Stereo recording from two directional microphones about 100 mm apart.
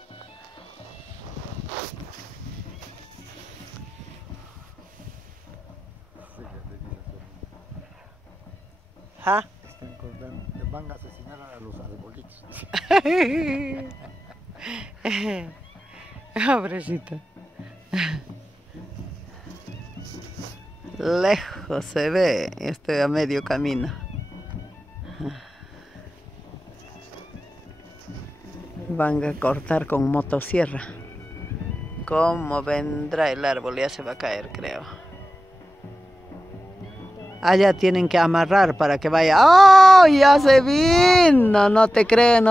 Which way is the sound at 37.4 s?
Centre (ahead or behind).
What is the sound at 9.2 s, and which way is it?
Speech, 25° right (ahead or behind).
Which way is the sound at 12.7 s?
5° right (ahead or behind).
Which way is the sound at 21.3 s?
Centre (ahead or behind).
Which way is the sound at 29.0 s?
10° left (ahead or behind).